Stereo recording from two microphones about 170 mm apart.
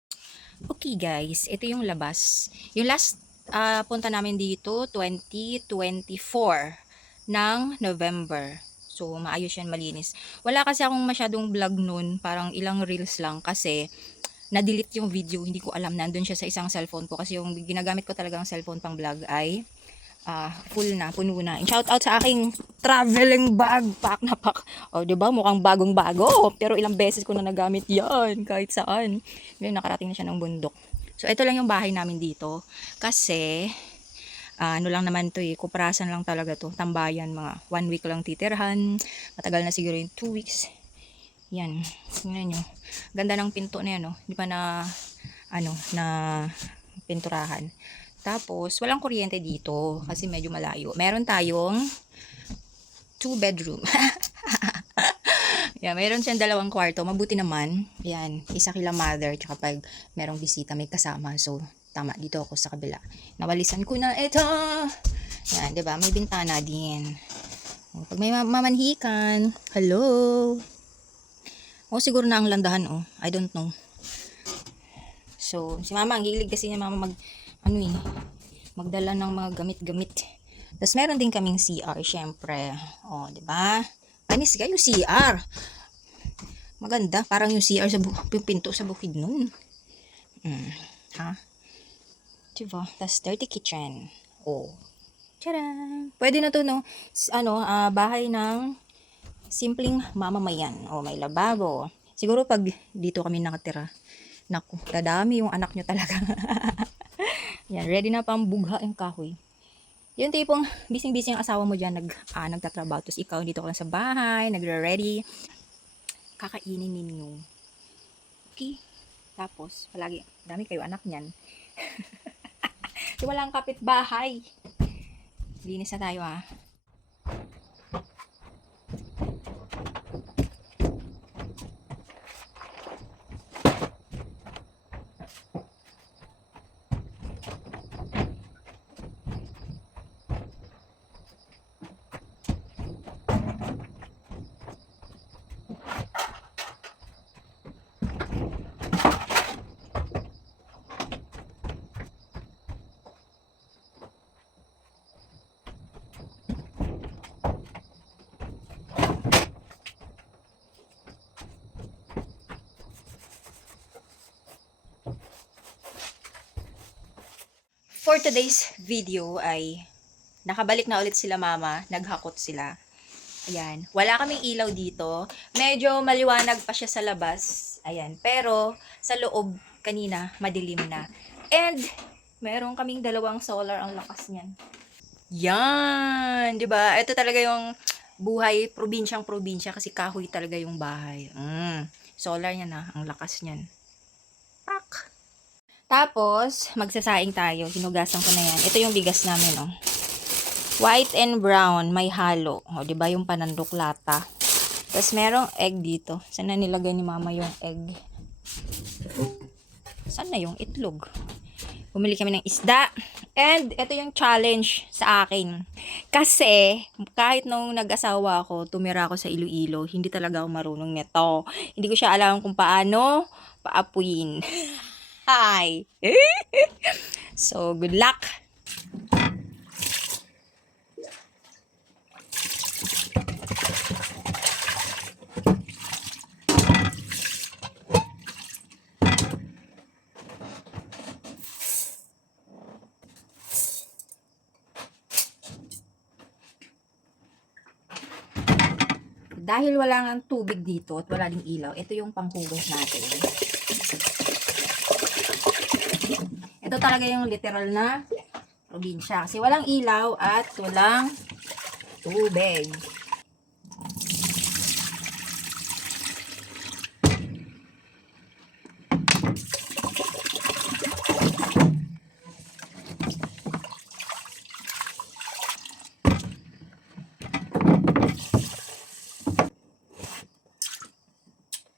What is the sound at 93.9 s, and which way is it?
Cricket, 5° right (ahead or behind).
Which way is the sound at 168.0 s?
Centre (ahead or behind).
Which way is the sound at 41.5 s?
5° right (ahead or behind).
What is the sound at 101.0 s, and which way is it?
Speech, 5° right (ahead or behind).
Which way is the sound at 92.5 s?
Centre (ahead or behind).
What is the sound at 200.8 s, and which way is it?
Speech, 5° right (ahead or behind).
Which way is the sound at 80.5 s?
20° right (ahead or behind).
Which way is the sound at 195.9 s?
20° right (ahead or behind).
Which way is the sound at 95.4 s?
10° right (ahead or behind).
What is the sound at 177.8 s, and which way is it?
Speech, 15° left (ahead or behind).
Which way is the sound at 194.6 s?
Centre (ahead or behind).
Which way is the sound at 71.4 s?
10° right (ahead or behind).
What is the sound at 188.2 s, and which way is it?
Speech, 5° right (ahead or behind).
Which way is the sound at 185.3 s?
Centre (ahead or behind).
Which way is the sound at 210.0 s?
5° right (ahead or behind).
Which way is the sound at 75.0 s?
5° right (ahead or behind).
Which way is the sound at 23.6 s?
15° right (ahead or behind).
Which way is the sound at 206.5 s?
20° right (ahead or behind).